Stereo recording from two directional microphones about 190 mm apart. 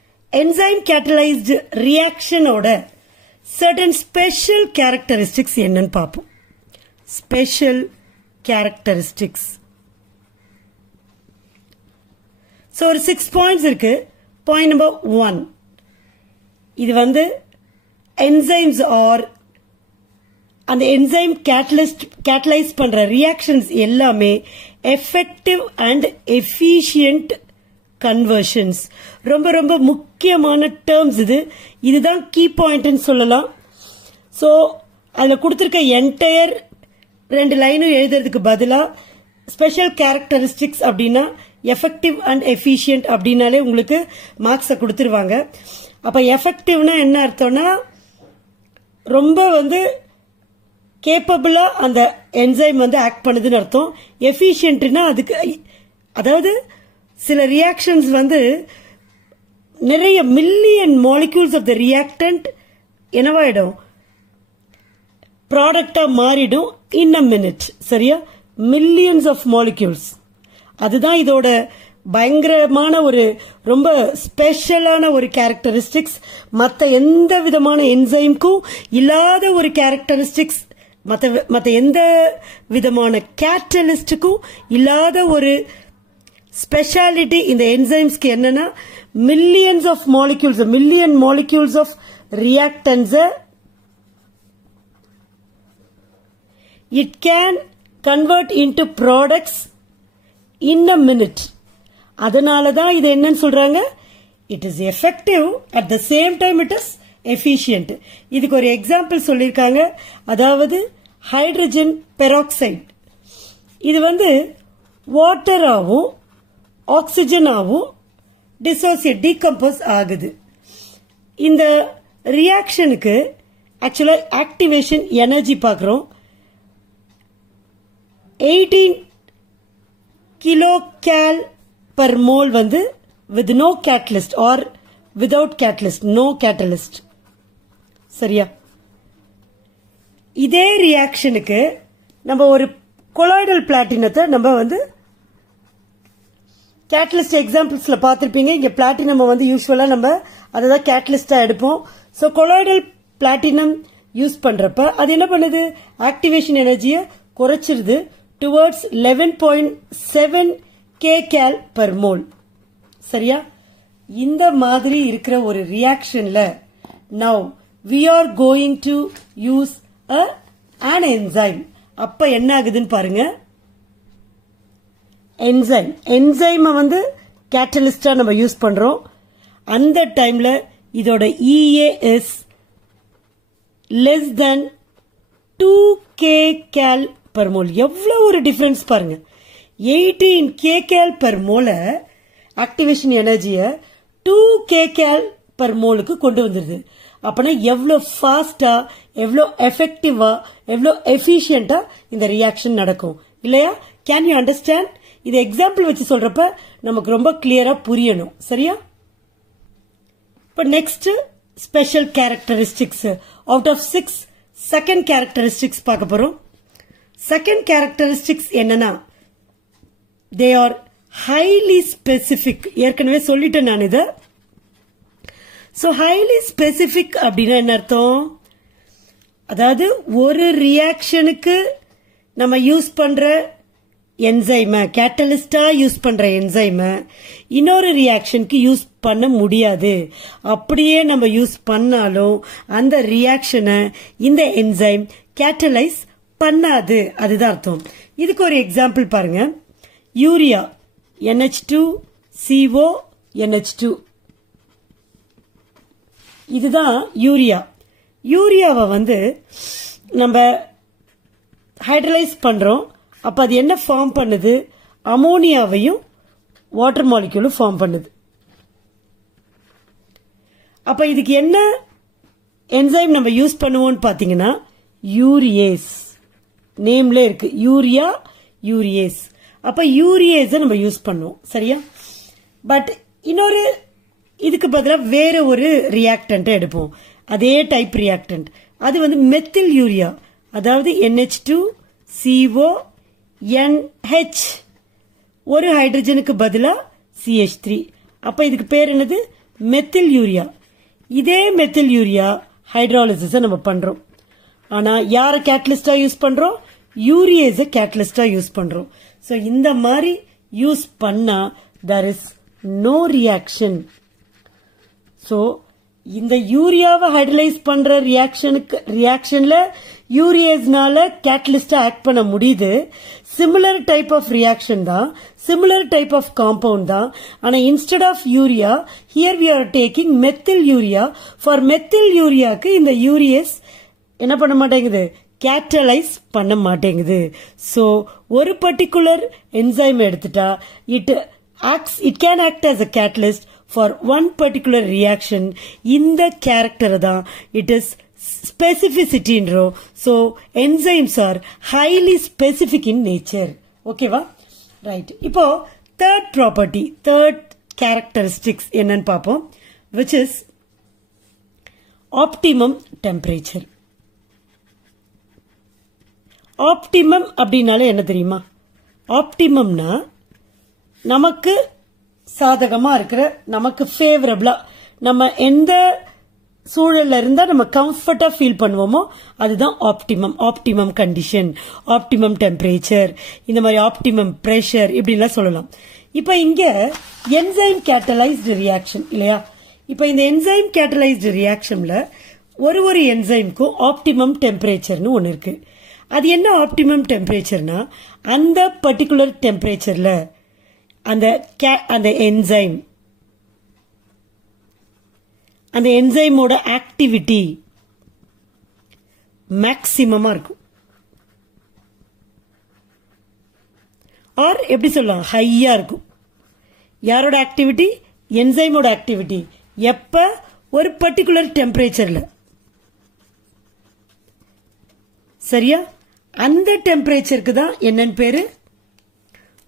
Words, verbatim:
Enzyme catalysed ரியாக்ஷனோட certain special characteristics என்னன்னு பார்ப்போம். Special characteristics. So ஒரு six points இருக்கு. Point number one. இது வந்து enzymes or அந்த enzyme catalyst catalyze பண்ற reactions எல்லாமே effective and efficient conversions. ரொம்ப ரொம்ப முக்கியமான terms இது. இதுதான் key point ன்னு சொல்லலாம். So அதுல கொடுத்திருக்க entire ரெண்டு லைனும் எழுதுறதுக்கு பதிலா ஸ்பெஷல் கேரக்டரிஸ்டிக்ஸ் அப்படின்னா எஃபெக்டிவ் அண்ட் எஃபிஷியன்ட் அப்படின்னாலே உங்களுக்கு மார்க்ஸை கொடுத்துருவாங்க. அப்போ எஃபெக்டிவ்னா என்ன அர்த்தம்னா ரொம்ப வந்து கேப்பபிளாக அந்த என்சைம் வந்து ஆக்ட் பண்ணுதுன்னு அர்த்தம். எஃபிஷியன்ட்னா அதுக்கு அதாவது சில ரியாக்ஷன்ஸ் வந்து நிறைய million molecules of the reactant என்னவாயிடும் ப்ராடக்டா மாறிடும் இன் அ மினிட். சரியா? Millions of molecules. அதுதான் இதோட பயங்கரமான ஒரு ரொம்ப ஸ்பெஷலான ஒரு கேரக்டரிஸ்டிக்ஸ். மற்ற எந்த விதமான என்சைம்க்கும் இல்லாத ஒரு கேரக்டரிஸ்டிக்ஸ், மற்ற மற்ற எந்த விதமான கேட்டலிஸ்டுக்கும் இல்லாத ஒரு ஸ்பெஷாலிட்டி இந்த என்சைம்ஸ்க்கு என்னன்னா millions of molecules million molecules of ரியாக்டன்ஸை it can convert into products in a minute. அதனால தான் இது என்னன்னு சொல்றாங்க, it is effective at the same time it is efficient. இதுக்கு ஒரு எக்ஸாம்பிள் சொல்லியிருக்காங்க. அதாவது ஹைட்ரஜன் பெராக்சைடு இது வந்து வாட்டராகவும் ஆக்சிஜனாகவும் டிசோசியேட் டீகம்போஸ் ஆகுது. இந்த ரியாக்ஷனுக்கு ஆக்சுவலா ஆக்டிவேஷன் எனர்ஜி பார்க்குறோம். eighteen kilocalorie per mole வந்து with no catalyst or without catalyst, no catalyst. சரியா? இதே ரியாக்ஷனுக்கு நம்ம ஒரு கொலாய்டல் பிளாட்டினத்தை நம்ம வந்து கேட்டலிஸ்ட் எக்ஸாம்பிள்ஸ்ல பார்த்திருப்பீங்க. இங்க பிளாட்டினம் வந்து யூஸ்வலா நம்ம அதை தான் கேட்டலிஸ்டா எடுப்போம். ஸோ கொலாய்டல் பிளாட்டினம் யூஸ் பண்றப்ப அது என்ன பண்ணுது, ஆக்டிவேஷன் எனர்ஜியை குறைச்சிருது towards eleven point seven kilocalorie per mole. சரியா? இந்த மாதிரி இருக்கிற ஒரு ரியாக்ஷன்ல now we are going to use a an enzyme. அப்ப என்ன ஆகுதுன்னு பாருங்க. என்சைம் என்சைம் வந்து கேட்டலிஸ்டா நம்ம யூஸ் பண்றோம். அந்த டைம்ல இதோட E A is less than two kilocalorie per mole. எவ்வளவு ஒரு டிஃபரன்ஸ் பாருங்க. eighteen kilocalorie per mole activation எனர்ஜியை two kilocalorie per moleக்கு கொண்டு வந்துருது. அப்பனா எவ்வளவு ஃபாஸ்டா, எவ்வளவு எஃபெக்டிவா, எவ்வளவு எஃபிஷியன்டா இந்த ரியாக்ஷன் நடக்கும் இல்லையா? Can you understand? இது எக்ஸாம்பிள் வச்சு சொல்றப்ப நமக்கு ரொம்ப கிளியரா புரியணும். சரியா? இப்ப next special characteristics. Out of six second characteristics பார்க்க போறோம். செகண்ட் கேரக்டரிஸ்டிக்ஸ் என்னன்னா தே ஆர் ஹைலி ஸ்பெசிபிக். ஏற்கனவே சொல்லிட்டேன் நான் இதை. ஸோ ஹைலி ஸ்பெசிபிக் அப்படின்னா என்ன அர்த்தம்? அதாவது ஒரு ரியாக்ஷனுக்கு நம்ம யூஸ் பண்ற என்சைமை கேட்டலிஸ்டா யூஸ் பண்ற என்சைமை இன்னொரு ரியாக்ஷனுக்கு யூஸ் பண்ண முடியாது. அப்படியே நம்ம யூஸ் பண்ணாலும் அந்த ரியாக்ஷனை இந்த என்சைம் கேட்டலைஸ் பண்ணாது. அதுதான் அர்த்தம். இதுக்கு ஒரு எக்ஸாம்பிள் பாருங்க. யூரியா என் ஹெச் டூ சி ஓ என் ஹெச் டூ, இதுதான் யூரியா. யூரியாவை வந்து நம்ம ஹைட்ரலைஸ் பண்றோம். அப்ப அது என்ன ஃபார்ம் பண்ணுது? அமோனியாவையும் வாட்டர் மாலிக்யூலும் ஃபார்ம் பண்ணுது. அப்ப இதுக்கு என்ன என்சைம் நம்ம யூஸ் பண்ணுவோம்னு பாத்தீங்கன்னா யூரியேஸ். நேம்ல இருக்கு யூரியா யூரியேஸ். அப்ப யூரியேஸை நம்ம யூஸ் பண்ணுவோம். சரியா? பட் இன்னொரு இதுக்கு பதிலாக வேற ஒரு ரியாக்டன்ட் எடுப்போம். அதே டைப் ரியாக்டன்ட். அது வந்து மெத்தில் யூரியா, அதாவது என் ஹெச் டூ சி ஓ என் ஹெச், ஒரு ஹைட்ரஜனுக்கு பதிலாக சி ஹெச் த்ரீ. அப்ப இதுக்கு பேர் என்னது? Methyl urea. இதே மெத்தில் யூரியா ஹைட்ராலிசிஸ் நம்ம பண்றோம். ஆனா யார கேட்டலிஸ்டா யூஸ் பண்றோம்? யூரியேஸை கேட்டலிஸ்டா யூஸ் பண்றோம். சோ இந்த மாதிரி யூஸ் பண்ணா there is no reaction. So இந்த யூரியாவை ஹைட்ரலைஸ் பண்ற ரியாக்ஷனுக்கு ரியாக்ஷன்ல யூரியேஸ்னால கேட்டலிஸ்டா ஆக்ட் பண்ண முடியுது. சிமிலர் டைப் ஆஃப் ரியாக்ஷன் தான், சிமிலர் டைப் ஆஃப் காம்பவுண்ட் தான். ஆனா instead of urea here we are taking methyl urea. For methyl யூரியாக்கு இந்த யூரியேஸ் என்ன பண்ண மாட்டேங்குது? கேட்டலைஸ் பண்ண மாட்டேங்குது. சோ ஒரு பர்டிகுலர் என்சைம் எடுத்துட்டா it acts it can act as a catalyst for one particular reaction. இந்த character தான் it is specificity ன்றோ. so enzymes are highly specific in nature. ஓகேவா? ரைட். இப்போ third property, third characteristics என்னன்னு பாப்போம், which is optimum temperature. optimum அப்படினாலே என்ன தெரியுமா? optimumனா நமக்கு சாதகமா இருக்கிற, நமக்கு ஃபேவரபிளா, நம்ம எந்த சூழல்ல இருந்தா நம்ம கம்ஃபர்ட்டா ஃபீல் பண்ணுவோமோ அதுதான் optimum. Optimum condition, optimum temperature, இந்த மாதிரி ஆப்டிமம் பிரஷர் இப்படிலாம் சொல்லலாம். இப்ப இங்க என்சைம் கேட்டலைஸ்டு ரியாக்ஷன் இல்லையா? இப்ப இந்த என்சைம் கேட்டலைஸ்டு ரியாக்ஷன்ல ஒரு ஒரு என்சைம்க்கும் ஆப்டிமம் டெம்பரேச்சர்னு ஒன்னு இருக்கு. அது என்ன ஆப்டிமம் டெம்பரேச்சர்னா அந்த பர்டிகுலர் டெம்பரேச்சர்ல அந்த அந்த என்சைம் அந்த என்சைமோட ஆக்டிவிட்டி மேக்சிமமா இருக்கும். ஆர் எப்படி சொல்லலாம்? ஹையா இருக்கும். யாரோட ஆக்டிவிட்டி? என்சைமோட ஆக்டிவிட்டி. எப்ப? ஒரு பர்டிகுலர் டெம்பரேச்சர்ல. சரியா? அந்த டெம்பரேச்சருக்கு தான் என்னன்னு பேரு?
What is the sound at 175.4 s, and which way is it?
A woman's voice, 20° right (ahead or behind).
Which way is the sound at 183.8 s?
35° right (ahead or behind).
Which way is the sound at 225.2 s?
50° right (ahead or behind).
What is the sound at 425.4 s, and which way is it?
Speech, 45° right (ahead or behind).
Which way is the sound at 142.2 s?
15° right (ahead or behind).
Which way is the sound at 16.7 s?
35° right (ahead or behind).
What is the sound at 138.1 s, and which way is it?
Speech, 30° right (ahead or behind).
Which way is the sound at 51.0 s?
30° right (ahead or behind).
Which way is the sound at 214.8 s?
35° right (ahead or behind).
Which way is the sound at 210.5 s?
35° right (ahead or behind).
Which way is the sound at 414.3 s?
45° right (ahead or behind).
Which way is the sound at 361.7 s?
35° right (ahead or behind).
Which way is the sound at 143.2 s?
15° right (ahead or behind).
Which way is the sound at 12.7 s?
50° right (ahead or behind).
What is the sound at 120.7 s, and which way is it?
Speech, 35° right (ahead or behind).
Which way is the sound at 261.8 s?
35° right (ahead or behind).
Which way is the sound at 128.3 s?
30° right (ahead or behind).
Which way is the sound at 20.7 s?
35° right (ahead or behind).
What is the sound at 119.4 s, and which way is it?
A woman's voice, 45° right (ahead or behind).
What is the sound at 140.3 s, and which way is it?
Speech, 35° right (ahead or behind).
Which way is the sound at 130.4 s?
40° right (ahead or behind).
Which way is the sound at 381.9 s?
35° right (ahead or behind).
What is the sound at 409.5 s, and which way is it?
Speech, 40° right (ahead or behind).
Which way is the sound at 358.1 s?
40° right (ahead or behind).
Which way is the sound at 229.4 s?
40° right (ahead or behind).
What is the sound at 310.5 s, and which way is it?
A woman's voice, 35° right (ahead or behind).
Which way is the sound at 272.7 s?
25° right (ahead or behind).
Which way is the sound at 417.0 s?
45° right (ahead or behind).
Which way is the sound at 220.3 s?
45° right (ahead or behind).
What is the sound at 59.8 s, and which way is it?
A woman's voice, 30° right (ahead or behind).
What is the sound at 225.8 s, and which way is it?
A woman's voice, 50° right (ahead or behind).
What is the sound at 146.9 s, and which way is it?
A woman's voice, 20° right (ahead or behind).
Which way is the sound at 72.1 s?
35° right (ahead or behind).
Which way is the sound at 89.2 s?
40° right (ahead or behind).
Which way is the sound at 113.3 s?
30° right (ahead or behind).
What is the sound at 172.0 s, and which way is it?
Speech, 40° right (ahead or behind).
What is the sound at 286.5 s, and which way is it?
A woman's voice, 40° right (ahead or behind).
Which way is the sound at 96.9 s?
35° right (ahead or behind).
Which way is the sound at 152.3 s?
30° right (ahead or behind).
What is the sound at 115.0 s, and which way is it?
A woman's voice, 30° right (ahead or behind).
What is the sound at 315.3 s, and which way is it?
A woman's voice, 25° right (ahead or behind).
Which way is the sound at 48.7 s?
30° right (ahead or behind).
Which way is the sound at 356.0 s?
40° right (ahead or behind).